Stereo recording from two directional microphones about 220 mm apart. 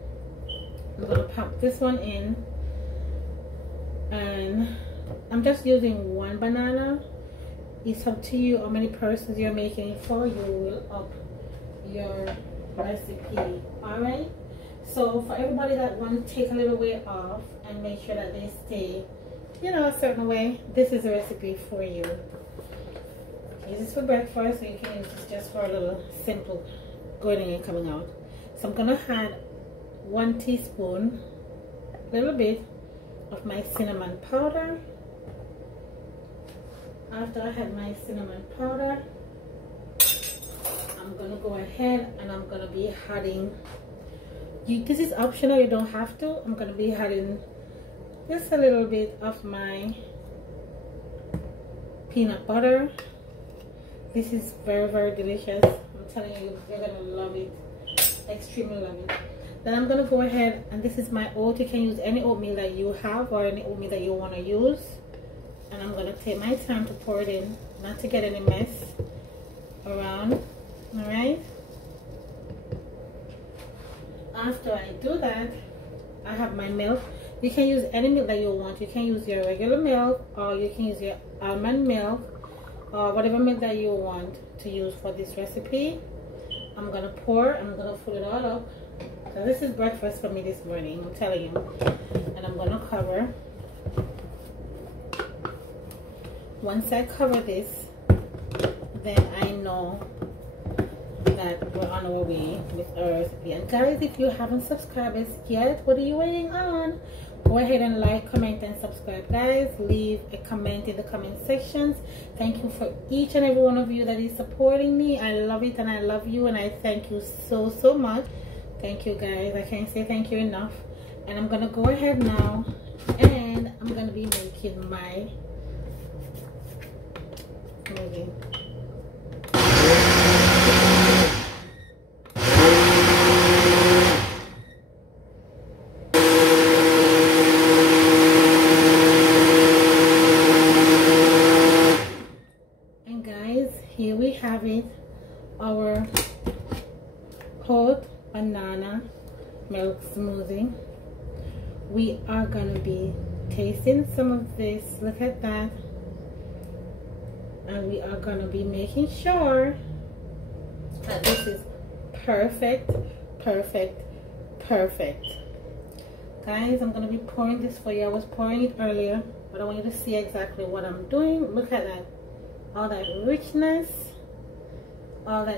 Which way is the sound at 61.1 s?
35° left (ahead or behind).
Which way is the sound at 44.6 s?
35° left (ahead or behind).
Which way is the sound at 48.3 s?
40° left (ahead or behind).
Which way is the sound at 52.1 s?
40° left (ahead or behind).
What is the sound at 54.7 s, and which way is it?
A woman's voice, 40° left (ahead or behind).